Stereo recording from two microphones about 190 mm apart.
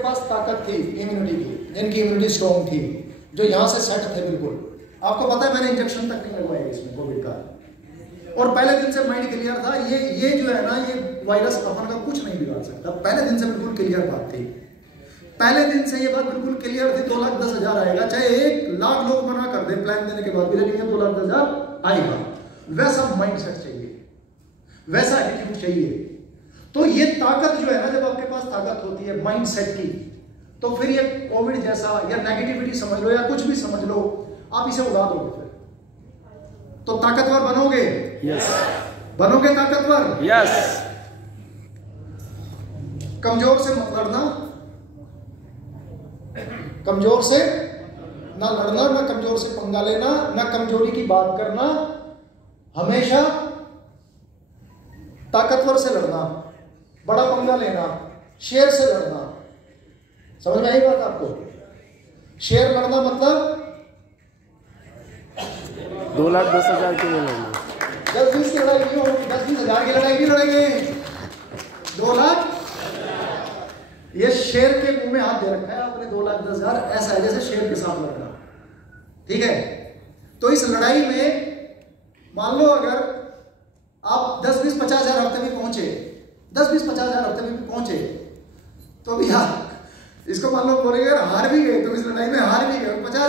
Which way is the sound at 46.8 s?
25° left (ahead or behind).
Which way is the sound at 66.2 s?
10° left (ahead or behind).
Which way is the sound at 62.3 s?
25° left (ahead or behind).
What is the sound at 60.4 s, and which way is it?
A man's voice, 25° left (ahead or behind).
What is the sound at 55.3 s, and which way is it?
A man's voice, 25° left (ahead or behind).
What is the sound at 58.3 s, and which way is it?
A man's voice, 25° left (ahead or behind).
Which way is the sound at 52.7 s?
30° left (ahead or behind).